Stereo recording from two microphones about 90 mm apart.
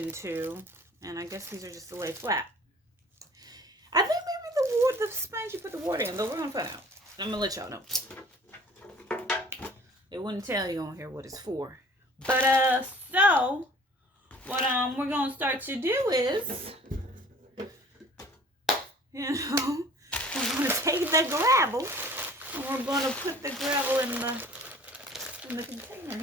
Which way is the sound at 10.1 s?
55° right (ahead or behind).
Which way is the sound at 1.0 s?
40° right (ahead or behind).